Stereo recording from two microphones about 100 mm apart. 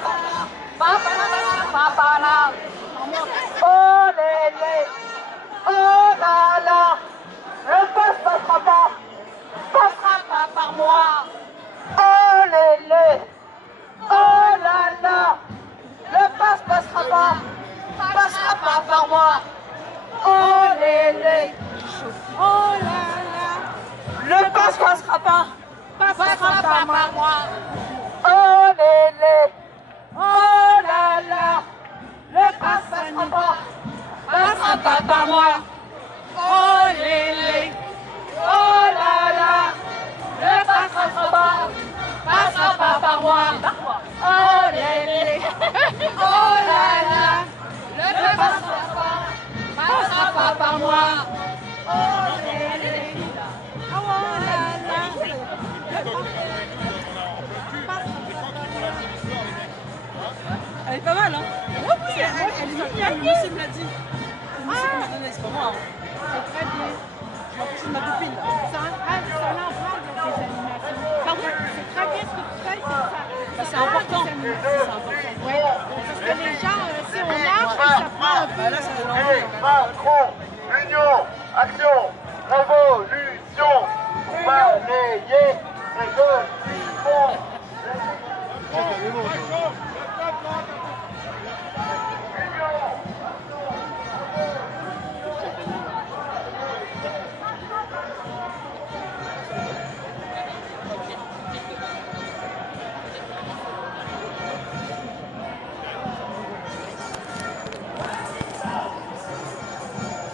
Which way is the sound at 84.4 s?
20° right (ahead or behind).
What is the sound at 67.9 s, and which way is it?
Music, 25° right (ahead or behind).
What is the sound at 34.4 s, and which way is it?
A man's voice, 10° right (ahead or behind).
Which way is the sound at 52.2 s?
25° right (ahead or behind).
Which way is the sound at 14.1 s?
15° right (ahead or behind).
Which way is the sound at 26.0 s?
20° right (ahead or behind).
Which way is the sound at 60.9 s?
20° right (ahead or behind).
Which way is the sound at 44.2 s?
10° right (ahead or behind).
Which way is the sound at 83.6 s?
20° right (ahead or behind).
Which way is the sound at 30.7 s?
15° right (ahead or behind).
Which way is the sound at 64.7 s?
10° right (ahead or behind).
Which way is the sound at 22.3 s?
10° right (ahead or behind).